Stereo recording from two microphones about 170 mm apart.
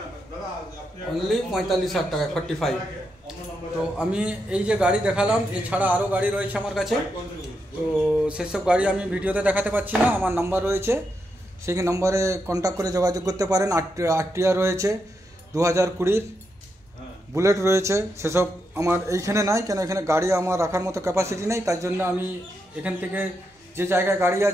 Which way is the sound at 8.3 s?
5° right (ahead or behind).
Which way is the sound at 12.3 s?
20° right (ahead or behind).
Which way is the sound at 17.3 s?
20° right (ahead or behind).